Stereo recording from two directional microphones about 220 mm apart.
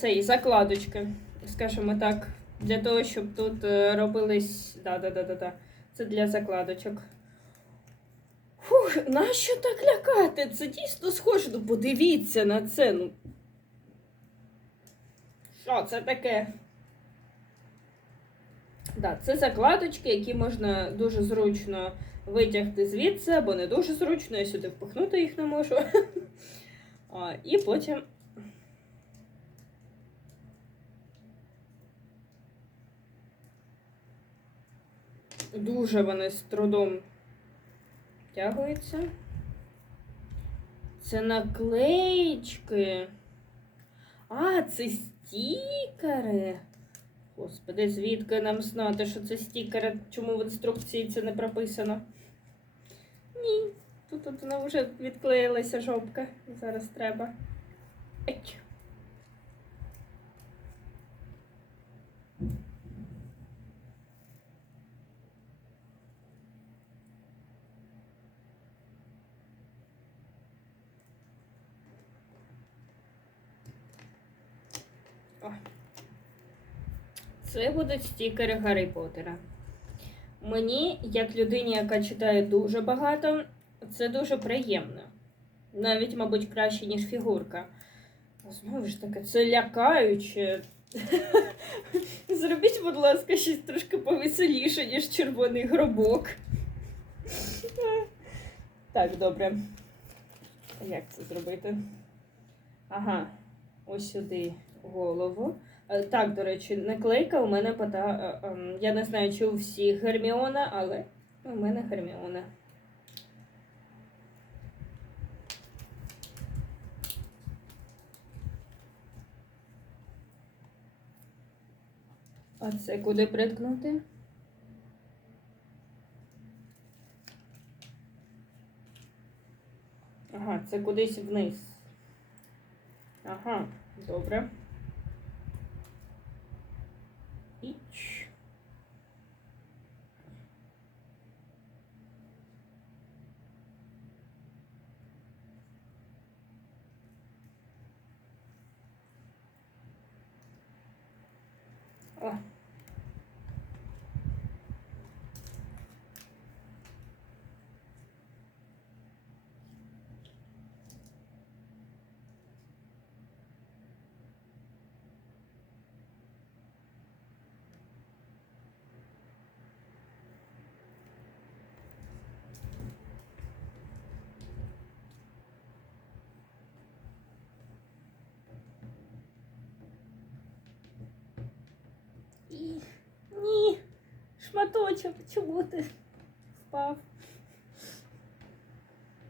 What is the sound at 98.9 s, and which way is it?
Speech, 15° right (ahead or behind).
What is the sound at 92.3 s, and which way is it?
Speech, 10° right (ahead or behind).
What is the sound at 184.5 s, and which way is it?
A woman's voice, 15° right (ahead or behind).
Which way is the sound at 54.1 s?
Centre (ahead or behind).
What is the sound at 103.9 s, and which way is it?
Speech, 15° right (ahead or behind).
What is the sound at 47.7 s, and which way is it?
A woman's voice, 5° right (ahead or behind).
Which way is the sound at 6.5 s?
5° right (ahead or behind).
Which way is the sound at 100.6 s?
25° right (ahead or behind).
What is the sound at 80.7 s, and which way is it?
Speech, 5° right (ahead or behind).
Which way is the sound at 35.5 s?
Centre (ahead or behind).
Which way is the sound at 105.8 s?
10° right (ahead or behind).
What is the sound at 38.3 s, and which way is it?
A woman's voice, centre (ahead or behind).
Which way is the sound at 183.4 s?
15° right (ahead or behind).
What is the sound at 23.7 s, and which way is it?
A woman's voice, 5° right (ahead or behind).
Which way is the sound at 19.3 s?
5° right (ahead or behind).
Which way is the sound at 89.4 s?
5° right (ahead or behind).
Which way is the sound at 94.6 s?
5° right (ahead or behind).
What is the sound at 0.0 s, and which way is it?
A woman's voice, centre (ahead or behind).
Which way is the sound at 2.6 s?
Centre (ahead or behind).